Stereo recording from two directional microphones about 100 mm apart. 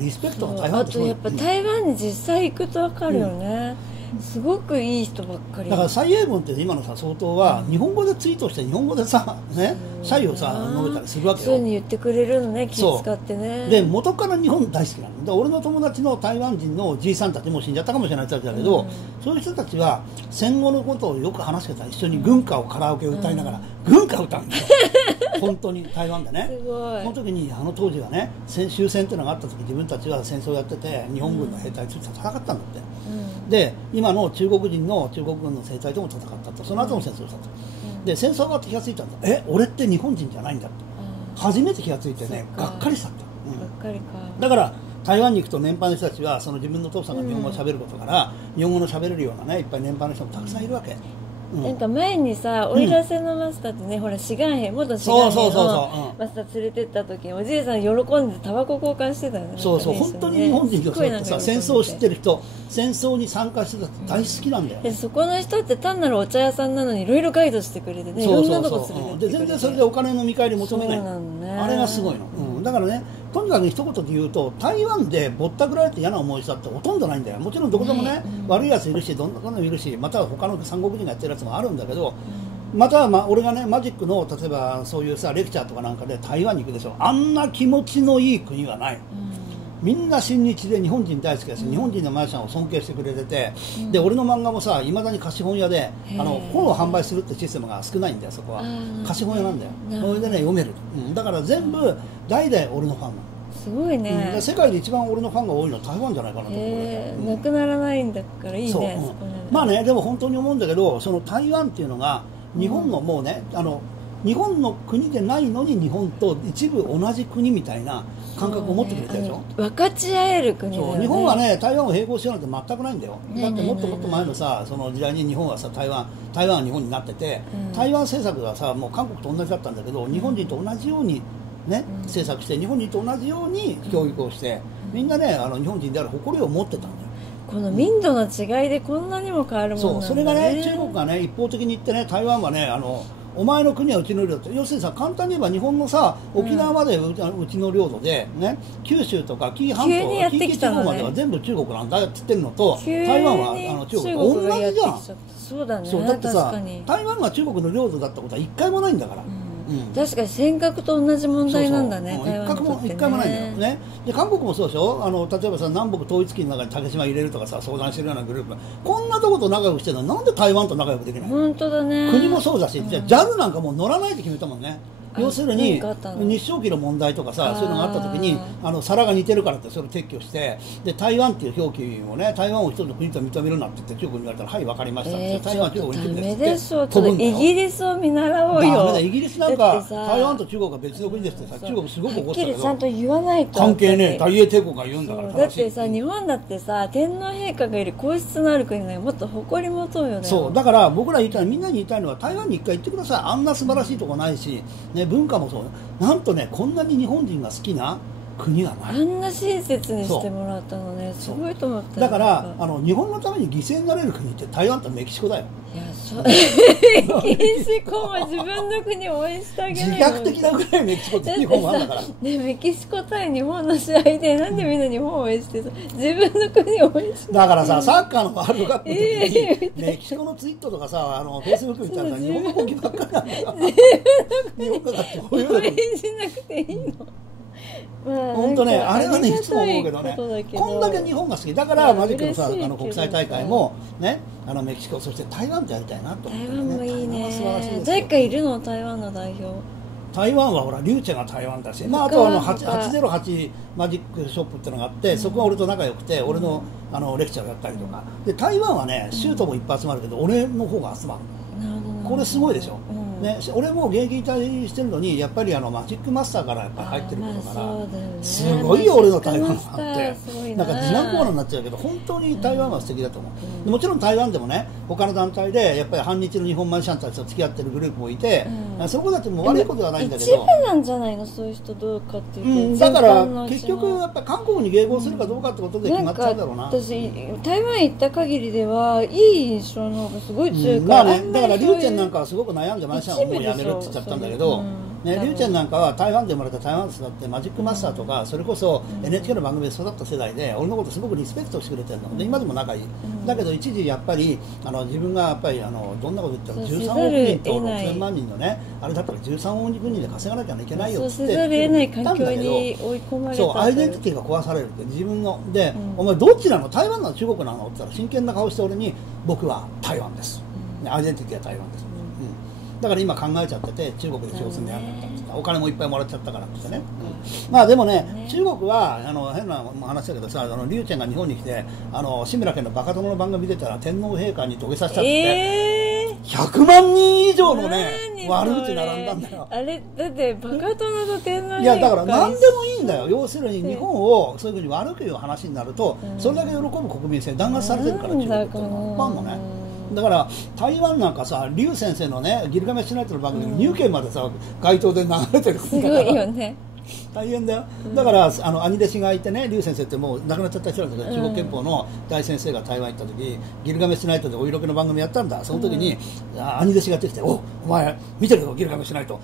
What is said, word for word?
リスペクトが大変。あとやっぱ台湾に実際行くと分かるよね、うん、すごくいい人ばっかりだから蔡英文って今のさ総統は日本語でツイートして日本語でさね蔡をさ述べたりするわけよ。そういうふうに言ってくれるのね、気を使ってね。で元から日本大好きなので、俺の友達の台湾人のおじいさんたちも死んじゃったかもしれない人たちだけど、うん、そういう人たちは戦後のことをよく話してた。一緒に軍歌をカラオケ歌いながら、うん、軍歌を歌うんですよ本当に台湾でね。すごい。その時にあの当時はね終戦っていうのがあった時、自分たちは戦争をやってて日本軍の兵隊と戦ったんだって、うん、で今の中国人の中国軍の兵隊とも戦ったと。その後の戦争をしたと、うん、で戦争終わって気がついたんだ。え俺って日本人じゃないんだと、うん、初めて気がついてねがっかりしたんだ、うん、がっかりか。だから台湾に行くと年配の人たちはその自分の父さんが日本語を喋ることから、うん、日本語の喋れるようなねいっぱい年配の人もたくさんいるわけ、うん、なんか前にさ奥入瀬のマスターってね、うん、ほら志願兵元志願兵のマスター連れてった時におじいさん喜んでタバコ交換してたよね。そうそう、ね、本当に日本人としてさ戦争を知ってる人、戦争に参加してた人大好きなんだよ、ね、でそこの人って単なるお茶屋さんなのにいろいろガイドしてくれてね、いろんなとこ連れてってくれて、うん、で全然それでお金の見返り求めない。そうなの、ね、あれがすごいの、うん、だからねとにかく一言で言うと台湾でぼったくられて嫌な思いしたってほとんどないんだよ。もちろんどこでもね、うん、悪いやついるしどんなこともいるし、または他の三国人がやってるやつもあるんだけど、うん、または、ま、俺がねマジックの例えばそういうさレクチャーとかなんかで台湾に行くでしょ。あんな気持ちのいい国はない、うん、みんな親日で日本人大好きだし、うん、日本人のマヤさんを尊敬してくれてて、うん、で俺の漫画もさいまだに貸本屋であの本を販売するってシステムが少ないんだよ。そこは貸本屋なんだよ。それでね読める、うん、だから全部代々俺のファンなの。すごいね、うん、世界で一番俺のファンが多いのは台湾じゃないかなと思う、えーうん、なくならないんだからいいね。そう、うん、そこね。まあねでも本当に思うんだけど、その台湾っていうのが日本のもうね、うん、あの日本の国でないのに日本と一部同じ国みたいな感覚を持ってくれたでしょ、ね、分かち合える国だよね。そう日本はね台湾を並行しようなんて全くないんだよ、ね、だってもっともっと前のさその時代に日本はさ台湾台湾は日本になってて、うん、台湾政策がさもう韓国と同じだったんだけど、日本人と同じようにね、うん、政策して日本人と同じように教育をして、うん、みんなねあの日本人である誇りを持ってたんだよ。この民度の違いでこんなにも変わるものなんだね。そうそれがね中国がね一方的に言ってね台湾はねあのお前の国はうちの領土って、要するにさ簡単に言えば日本のさ沖縄まで う,、うん、うちの領土で、ね、九州とか紀伊半島、ね、近畿地方までは全部中国なんだって言ってるのと台湾はあの中国と同じじゃん。そうだね。そうだってさ台湾が中国の領土だったことは一回もないんだから、うんうん、確かに尖閣と同じ問題なんだね。そうそう、台湾にとってね、一回もないんだよね。で韓国もそうでしょ。あの例えばさ南北統一期の中に竹島入れるとかさ相談してるようなグループ、こんなとこと仲良くしてるのなんで台湾と仲良くできない。本当だね。国もそうだし、うん、じゃあ ジャル なんかもう乗らないって決めたもんね。要するに日照期の問題とかさそういうのがあった時にあの皿が似てるからってそれを撤去して、で台湾っていう表記をね台湾を一つの国と認めるなって言って中国に言われたらはい分かりましたって、えー、台湾は中国に認めるって飛ぶんだよ。イギリスを見習おうよ。イギリスなんか台湾と中国が別の国です 中国すごく怒ったけど、はっきりちゃんと言わないと関係ねえ、大英帝国が言うんだから。だってさ、日本だってさ、天皇陛下がいる皇室のある国なのにもっと誇り持とうよね。そうだから僕ら言いたい、みんなに言いたいのは、台湾に一回行ってください。あんな素晴らしいとこないし、ね、文化もそう、なんとね、こんなに日本人が好きな国がない。あんな親切にしてもらったのね、すごいと思った。だからあの日本のために犠牲になれる国って台湾とメキシコだよ。いや、そうメキシコも自分の国を応援してあげないよ。自虐的なぐらいメキシコって日本もあるんだから。ね、メキシコ対日本の試合でなんでみんな日本を応援してさ、自分の国を応援してだからさ、サッカーのワールドカップの時に、えー、メキシコのツイートとかさ、あのフェイスブック見たら日本の国旗ばっかりなんだよ。日本がだってこういうの応援しなくていいの。本当ね、あれはね、いつも思うけどね、こんだけ日本が好きだから、マジックのさ、あの国際大会もね、あのメキシコ、そして台湾とやりたいなと思って、ね、台湾もいいね。誰かいるの、台湾の代表。台湾はほら、リュウチェが台湾だし、まあ、あとあのはちゼロはちマジックショップっていうのがあって、うん、そこが俺と仲良くて、俺の、あのレクチャーをやったりとかで、台湾はね、シュートもいっぱい集まるけど、俺の方が集まる。これすごいでしょ。ね、俺も現役引退してるのに、やっぱりあのマジックマスターからやっぱり入ってることから、まあね、すごいよ俺の台湾ファンって、なんか自慢コーナーになっちゃうけど、本当に台湾は素敵だと思う、うん、もちろん台湾でもね、他の団体でやっぱり反日の日本マジシャンたちと付き合ってるグループもいて、うん、そこだってもう悪いことはないんだけど、一部なんじゃないの、そういう人どうかっていうと、うん、だから結局やっぱり韓国に迎合するかどうかってことで決まっちゃうだろうな。私台湾行った限りではいい印象の方がすごい強いから、うん、まあね、だからリュウチェンなんかはすごく悩んでマジシャンをもうやめるって言っちゃったんだけど、ね、リュウチェンなんかは台湾で生まれた台湾で育ってマジックマスターとか、それこそ エヌエイチケー の番組で育った世代で、俺のことすごくリスペクトしてくれてるので、今でも仲いい、だけど一時やっぱりあの自分がやっぱりあのどんなこと言ったらじゅうさんおくにんとろくせんまんにんのね、あれだったらじゅうさんおくにんで稼がなきゃいけないよって言ってたんだけど、そうアイデンティティが壊されるって自分ので、お前どっちなの、台湾なの中国なのって言ったら真剣な顔して俺に、僕は台湾です、アイデンティティは台湾です、だから今考えちゃってて、中国で仕事するのやめたんです。お金もいっぱいもらっちゃったからってね、うん、まあでもね、中国はあの変な話だけどさ、あのリュウチェンが日本に来て、あの志村けんのバカ殿の番組見てたら天皇陛下に土下座しちゃって、えー、ひゃくまんにん以上のね悪口並んだんだよ。あれだってバカ殿と天皇陛下、いやだから何でもいいんだよ。要するに日本をそういうふうに悪く言う話になると、うん、それだけ喜ぶ国民性弾圧されてるから、中国ってのはファンもね。だから台湾なんかさ、劉先生のね、ギルガメッシュナイトの番組、うん、入県までさ、街頭で流れてるすごいよね。大変だよ、うん、だからあの兄弟子がいてね、劉先生ってもう亡くなっちゃった人なんだけど、中国憲法の大先生が台湾行った時、ギルガメッシュナイトでお色気の番組やったんだ。その時に、うん、兄弟子が出てきて、おお前見てるよギルガメッシュナイト、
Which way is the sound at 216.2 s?
10° left (ahead or behind).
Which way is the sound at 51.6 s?
10° left (ahead or behind).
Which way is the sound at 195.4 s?
5° left (ahead or behind).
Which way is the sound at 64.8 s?
5° left (ahead or behind).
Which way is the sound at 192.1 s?
5° left (ahead or behind).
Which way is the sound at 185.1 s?
5° left (ahead or behind).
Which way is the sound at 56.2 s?
10° left (ahead or behind).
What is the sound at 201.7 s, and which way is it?
Speech, 40° right (ahead or behind).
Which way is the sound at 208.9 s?
5° left (ahead or behind).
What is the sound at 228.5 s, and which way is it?
Speech, 10° left (ahead or behind).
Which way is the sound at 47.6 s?
40° right (ahead or behind).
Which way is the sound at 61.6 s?
40° right (ahead or behind).